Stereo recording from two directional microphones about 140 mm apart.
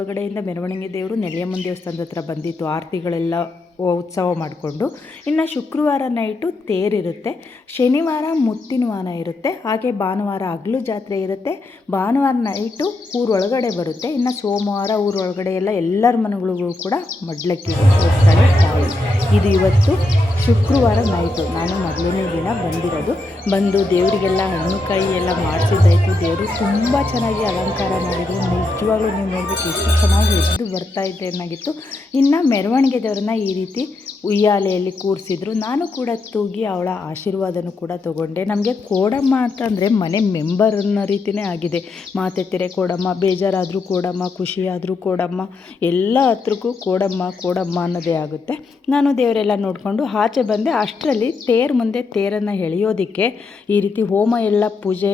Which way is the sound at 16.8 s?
25° left (ahead or behind).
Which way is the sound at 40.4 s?
15° left (ahead or behind).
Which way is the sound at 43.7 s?
20° left (ahead or behind).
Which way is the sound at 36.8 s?
15° left (ahead or behind).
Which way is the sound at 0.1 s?
20° left (ahead or behind).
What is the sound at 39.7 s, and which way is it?
Speech, 30° left (ahead or behind).